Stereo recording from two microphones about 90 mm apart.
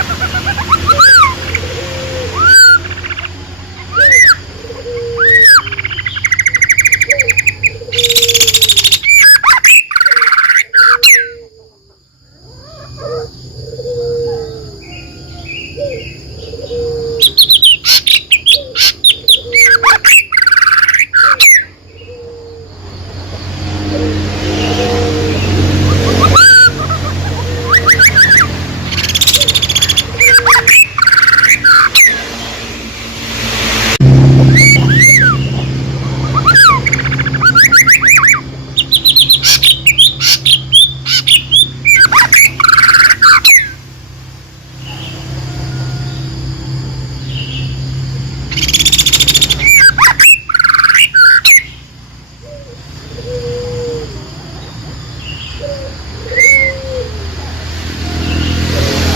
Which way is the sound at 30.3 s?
70° right (ahead or behind).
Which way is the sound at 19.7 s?
80° right.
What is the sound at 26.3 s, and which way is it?
Music, 85° right.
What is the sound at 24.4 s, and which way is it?
Vehicle, centre (ahead or behind).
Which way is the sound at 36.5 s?
85° right.